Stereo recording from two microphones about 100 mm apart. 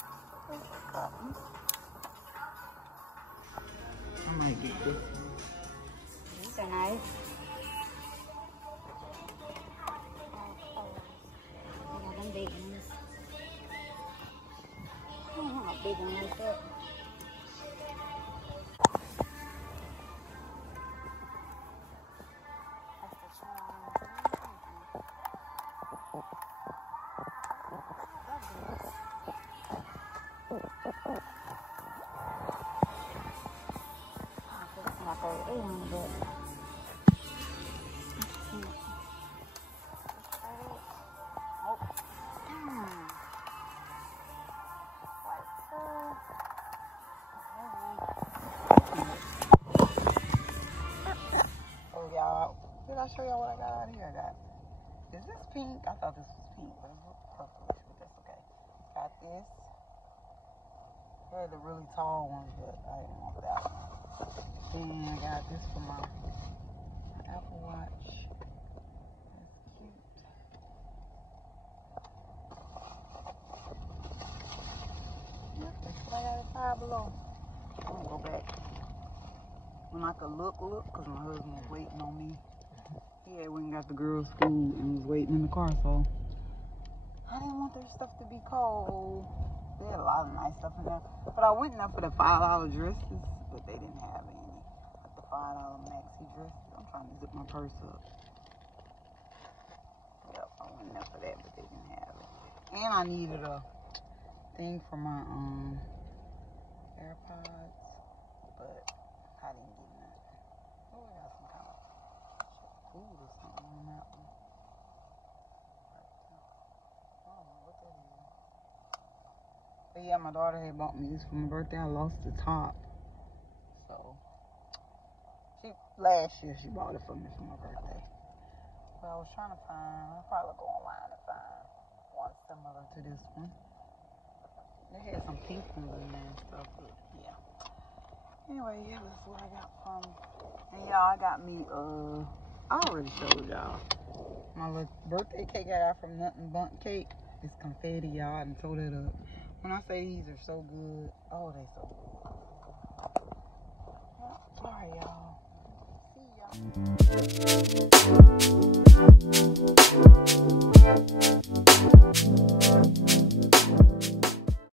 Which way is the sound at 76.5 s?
15° left (ahead or behind).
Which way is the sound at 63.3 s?
20° left (ahead or behind).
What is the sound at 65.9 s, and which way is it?
Boat, 20° left (ahead or behind).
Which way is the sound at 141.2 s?
20° left (ahead or behind).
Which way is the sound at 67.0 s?
20° left (ahead or behind).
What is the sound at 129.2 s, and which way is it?
A woman's voice, 15° left (ahead or behind).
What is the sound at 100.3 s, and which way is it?
Speech, 15° left (ahead or behind).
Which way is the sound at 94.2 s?
20° left (ahead or behind).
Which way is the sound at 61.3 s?
15° left (ahead or behind).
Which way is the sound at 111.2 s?
15° left (ahead or behind).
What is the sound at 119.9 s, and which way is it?
A woman's voice, 15° left (ahead or behind).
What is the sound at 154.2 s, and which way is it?
Whispering, 20° left (ahead or behind).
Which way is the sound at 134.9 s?
15° left (ahead or behind).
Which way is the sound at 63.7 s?
20° right (ahead or behind).